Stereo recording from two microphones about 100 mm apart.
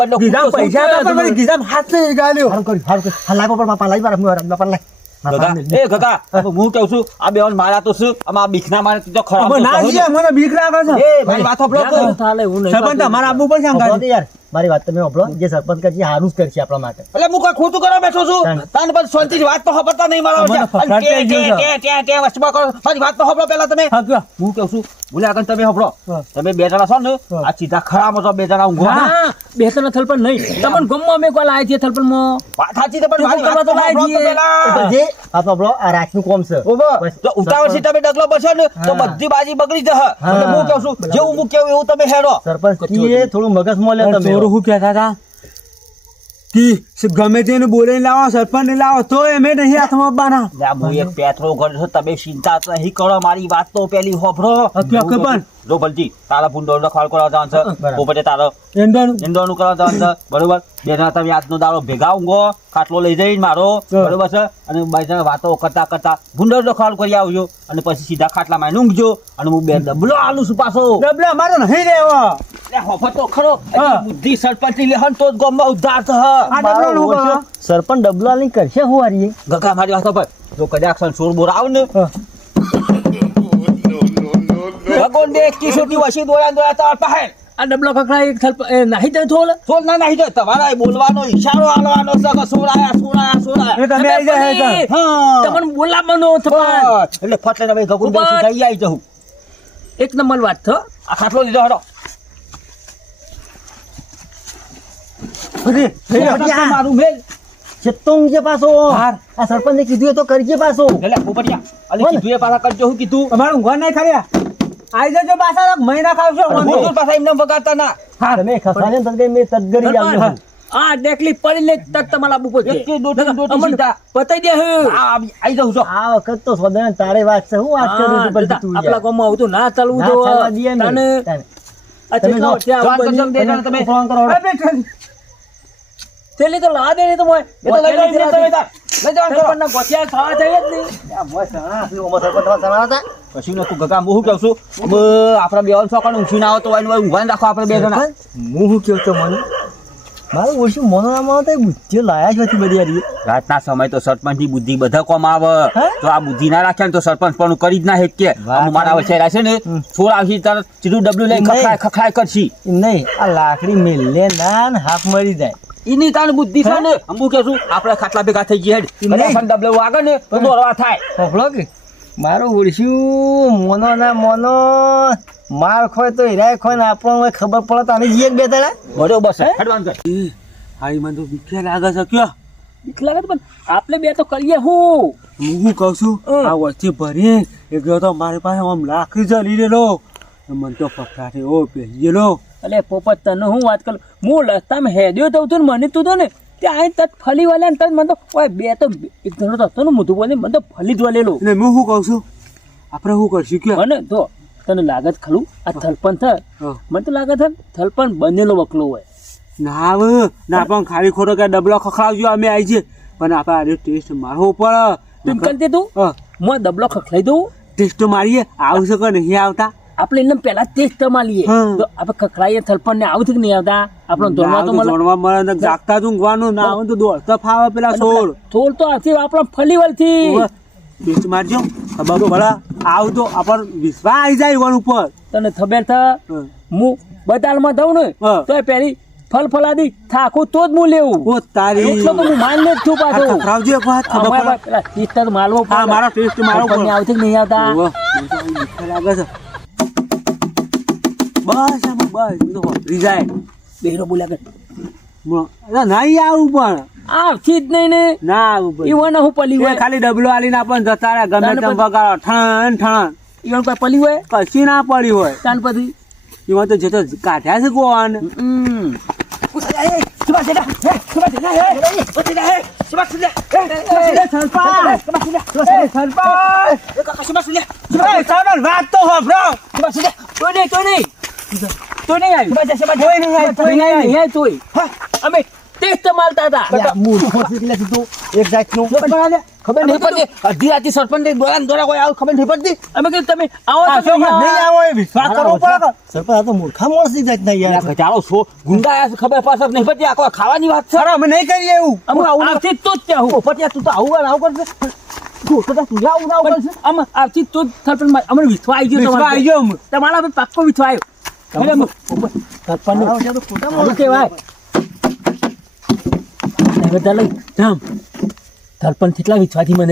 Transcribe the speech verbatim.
ગીધા પૈસા હતા પણ ગીધા હાથ ને ગાલ્યો હારું કરી હારું કરી હલાય પર બાપા લાઈ મારા મું બાપા લાઈ એ ગગા હું કહું છું આ બેવન મારા તો શું આ બીખના મારે તો ખરાબ ના જી મને બીખ લાગે છે એ મારી વાત સાંભળો થાલે હું નહીં સરપંચ તમારા આબુ પર સાંભળો યાર મારી વાત તમે સાંભળો જે સરપંચ કરજી હારું જ કરશે આપણા માટે એટલે હું કોઈ ખોટું કરવા બેઠો છું તાન પર શાંતિથી વાત તો ખબરતા નહીં મારા કે કે કે કે વસ્તુમાં કરો મારી વાત તો સાંભળો પહેલા તમે હું કહું છું બોલ્યા કન તમે સાંભળો તમે બે જણા છો ને આ સીધા ખરામાં છો બે જણા ઊંઘો હા બે જણા થલપન નહીં તમને ગમમાં અમે કોલ આય છે થલપનમાં વાત સાચી તો પણ વાત કરવા તો લાય છે જે આ સાંભળો આ રાતનું કોમ છે બસ જો ઉતાવળ થી તમે ડગલો બસો ને તો બધી બાજી બગડી જશે એટલે હું કહું છું જેવું હું કેવું એવું તમે હેડો સરપંચ કી થોડું મગજમાં લે તમે ચોરું હું કહેતા હતા કે ગમે તેને બોલે લાવો સરપંચ ને લાવો તો એમે નહીં હાથમાં બાના લે હું એક પેટ્રો ગયો તમે ચિંતા નહીં કરો મારી વાત તો પેલી હોભરો કે પણ જો ભલજી તારા પુંડો નો ખાલ કરવા જાન છે પોપટે તારો એંડોનું એંડોનું કરવા જાન છે બરોબર બેના તમે આજનો દાડો ભેગા ઊંઘો ખાટલો લઈ જઈને મારો બરોબર છે અને બાઈના વાતો કરતા કરતા પુંડો નો ખાલ કરી આવજો અને પછી સીધા ખાટલામાં ઊંઘજો અને હું બે ડબલો આલુ છું પાછો ડબલો મારો નહીં રહેવો લે હોફો તો ખરો બુદ્ધિ સરપંચ ની લેહન તો ગોમમાં ઉદ્ધાર છે આ ડબલો નું સરપંચ ડબલા લઈ કરશે હું હારી ગગા મારી વાત પર જો કદાચ સોર બોર આવ ને ભગવાન દેખ કી છોટી વસી દોડા દોડા તાર પાસે આ ડબલો કકડા એક થલ નહીં દે થોલ થોલ ના નહીં દે તમારા બોલવાનો ઈશારો આલવાનો છે સોરાયા સોરાયા સોરાયા એ તમે આવી જાય હા તમને બોલાવાનો થપા એટલે ફટલે તમે ગગુન દેખ જઈ આવી જઉં એક નંબર વાત થો આ ખાટલો લીધો હડો અરે મારું મેલ ચેતો ઊંઘે પાછો હાર આ સરપંચે કીધું તો કરજે પાછો એટલે પોપટિયા અલે કીધું એ પાછા કરજો હું કીધું તમારું ઊંઘવા નહીં ખર્યા આઈ જજો પાછા મહિના ખાવશો હું પાછા એમને વગાડતા ના હા તમે ખસાને તલગે મે તદગરી આવ્યો આ ડેકલી પડી લે તક તમારા બુકો છે કે દોટી દોટી સીધા પતાઈ દે આ આઈ જાવ છો આ વખત તો સોદન તારે વાત છે હું વાત કરું છું પછી તું આપલા ગામમાં આવતું ના ચાલવું તો તને તમે ત્યાં બંને તમે ફોન કરો તેલી તો લા દે તો મોય એ તો લઈ લઈ તમે લઈ જાવ સરપંચ ના ગોઠિયા ખાવા થઈ જ નહીં આ મોય સણા થી ઓમો સરપંચ સણા હતા પછી નો તું ગગા હું કહું છું આપણા બેવન છોકરાને ઊંઘી ના આવો તો એને ઊંઘવાન રાખો આપણે બે જણા હું હું કહું તો મને મારું ઓછું મોનામાં તો બુદ્ધિ લાયા જ હતી બધી યારી રાતના સમય તો સરપંચ ની બુદ્ધિ બધા કોમ આવે તો આ બુદ્ધિ ના રાખે ને તો સરપંચ પણ કરી જ ના હે કે મારા વચ્ચે છે ને છોડ આવશે તરત સીધું ડબલું લઈ ખખડાય ખખડાય કરશી નહીં આ લાકડી મેલે ના હાફ મરી જાય ઈની તાન બુદ્ધિ છે ને હું કે છું આપણે ખાટલા ભેગા થઈ ગયા હેડ ડબલે આગળ ને તો દોરવા થાય હોફળો કે મારું ઉડશું મોનો ના મોનો માર ખોય તો હીરા ખોય ને આપણને ખબર પડે તો આને જઈએ બે તારા બરોબર છે હડવાન કર હાઈ મને તો બીક લાગે છે કયો બીક લાગે પણ આપણે બે તો કરીએ હું હું કહું છું આ વચ્ચે ભરી એક તો મારી પાસે આમ લાકડી ચાલી રેલો મને તો પકડાટે ઓ પેલો અલે પોપટ તને હું વાત કરું હું રસ્તામાં હેડ્યો તો તું મને તું તો ને ત્યાં તત ફલી વાલે ને તત મને તો ઓય બે તો એક જણો તો હતો ને મોઢું બોલે મને તો ફલી જ વાલેલો એટલે હું શું કહું છું આપણે શું કરશું કે અને તો તને લાગત ખલું આ થલપન થ મને તો લાગે છે થલપન બનેલો બકલો હોય ના હવે ના પણ ખાલી ખોટો કે ડબલો ખખડાવજો અમે આવી છે પણ આપણે આ ટેસ્ટ મારવો પડે તું કરતે તું હું ડબલો ખખડાઈ દઉં ટેસ્ટ મારીએ આવશે કે નહીં આવતા આપણે એમને પહેલા ટેસ્ટ મારીએ તો આપણે ખખડાઈએ થલપન ને આવું નહીં આવતા આપણો દોડવા તો દોડવા મળે જાગતા ઊંઘવાનું ના આવે તો દોડતા ફાવે પેલા છોડ છોડ તો આથી આપણો ફલીવલ થી ટેસ્ટ મારજો ખબર પડે આવ તો આપણ વિશ્વાસ આવી જાય વન ઉપર તને ખબર છે હું બજારમાં દઉં ને તો પેલી ફલ ફલાદી થાકું તો જ હું લેવું ઓ તારી એટલો તો હું માન ને છું પાછો ખરાવજો એક વાત ખબર પડે પેલા ટેસ્ટ મારવો હા મારો ટેસ્ટ મારવો પણ આવતી નહીં આવતા લાગે છે બસ આમ બસ તો રીજાય બેરો બોલ્યા કર ના નહીં આવું પણ આવતી જ નહીં ને ના આવું ઈવન હું પલી હોય ખાલી ડબલો આલીને આપણ જતા રહ્યા ગમે તેમ બગાડો ઠાણ ઠાણ ઈવન કોઈ પલી હોય કશી ના પડી હોય તાન પછી ઈવન તો જતો કાઢ્યા છે કોણ વાત તો હોભરો તો નહીં તો નહીં તો નહીં આવી કોઈ નહીં આવી કોઈ નહીં આવી તોય અમે ટેસ્ટ મારતા હતા મૂર્ખો એટલે તું એક જાતનું ખબર નહીં પડતી અડધી રાતી સરપંચ દોરાન દોરા કોઈ આવું ખબર નહીં પડતી અમે કે તમે આવો તો નહીં આવો એ વિશ્વાસ કરવો પડે સરપંચ આ તો મૂર્ખા માણસ ની જાતના યાર ગજાળો છો ગુંડા આયા ખબર પાછળ નહીં પડતી આ કોઈ ખાવાની વાત છે અરે અમે નહીં કરીએ એવું અમે આવું આવતી તો જ ત્યાં હું પોપટિયા તું તો આવું આવું કરશે ગોકડા તું આવું ના કરશે આમ આવતી તો સરપંચ અમને વિશ્વાસ આવી ગયો તમારો આવી ગયો તમારા પર પાક્કો વિશ્વાસ આવ્યો સરપંચ ફોટા કેવાય બધા લઈ જામ થલપન કેટલા વિશ્વાસથી મને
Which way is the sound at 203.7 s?
65° left (ahead or behind).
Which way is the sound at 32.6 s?
35° left (ahead or behind).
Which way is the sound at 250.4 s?
60° left (ahead or behind).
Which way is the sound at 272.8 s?
60° left (ahead or behind).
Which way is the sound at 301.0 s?
15° left (ahead or behind).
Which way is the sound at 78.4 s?
35° left (ahead or behind).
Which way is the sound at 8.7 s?
90° left.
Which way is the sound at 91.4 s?
90° left.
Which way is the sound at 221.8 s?
55° left (ahead or behind).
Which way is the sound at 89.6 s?
90° left.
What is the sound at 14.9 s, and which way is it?
A man's voice, 25° left (ahead or behind).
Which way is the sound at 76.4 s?
5° left (ahead or behind).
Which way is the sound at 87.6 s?
55° left (ahead or behind).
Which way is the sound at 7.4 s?
10° left (ahead or behind).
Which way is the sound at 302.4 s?
45° left (ahead or behind).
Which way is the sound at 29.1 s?
60° left (ahead or behind).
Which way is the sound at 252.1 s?
25° left (ahead or behind).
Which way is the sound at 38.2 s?
90° left.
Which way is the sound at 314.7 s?
20° left (ahead or behind).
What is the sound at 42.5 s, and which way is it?
Speech, 5° right (ahead or behind).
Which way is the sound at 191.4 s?
15° left (ahead or behind).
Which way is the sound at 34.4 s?
35° left (ahead or behind).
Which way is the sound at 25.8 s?
20° left (ahead or behind).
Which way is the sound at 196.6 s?
75° left (ahead or behind).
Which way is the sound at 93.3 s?
25° left (ahead or behind).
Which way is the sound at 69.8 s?
90° left.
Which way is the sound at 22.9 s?
70° left (ahead or behind).